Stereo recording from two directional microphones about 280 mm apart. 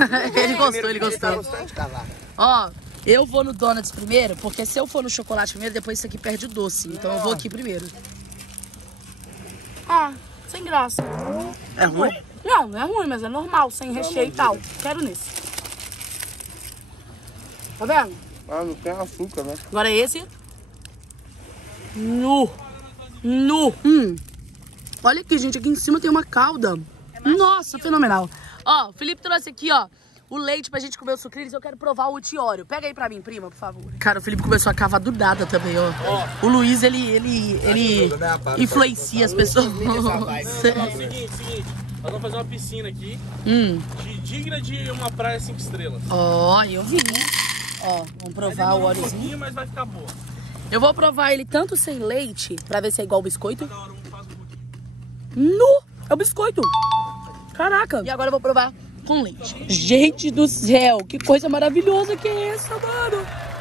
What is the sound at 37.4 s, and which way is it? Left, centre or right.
Speech, right.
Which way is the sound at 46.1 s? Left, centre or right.
Centre.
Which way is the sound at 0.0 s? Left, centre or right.
Centre.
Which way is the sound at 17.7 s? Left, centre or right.
Centre.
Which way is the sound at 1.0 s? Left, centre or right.
Centre.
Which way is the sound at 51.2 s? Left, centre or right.
Centre.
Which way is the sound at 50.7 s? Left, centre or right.
Centre.